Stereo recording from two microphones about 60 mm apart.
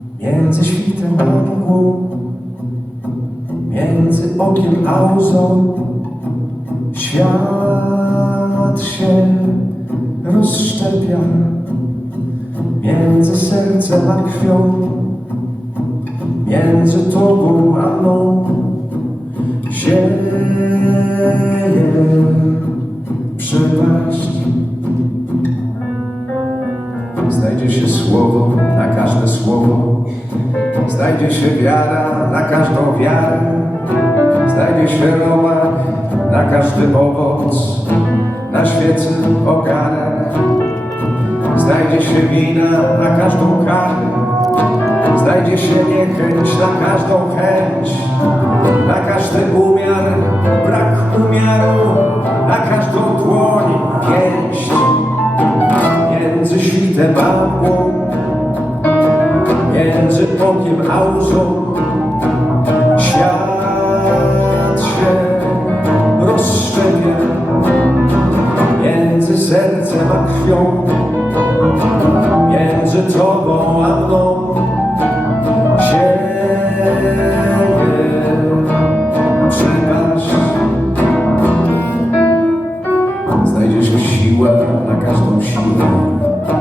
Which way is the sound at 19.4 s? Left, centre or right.
Left.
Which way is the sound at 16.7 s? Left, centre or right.
Left.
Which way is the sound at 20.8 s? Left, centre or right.
Left.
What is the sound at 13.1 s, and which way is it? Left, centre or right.
Music, left.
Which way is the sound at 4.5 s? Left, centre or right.
Left.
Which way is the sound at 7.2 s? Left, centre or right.
Right.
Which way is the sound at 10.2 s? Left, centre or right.
Left.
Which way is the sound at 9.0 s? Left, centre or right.
Centre.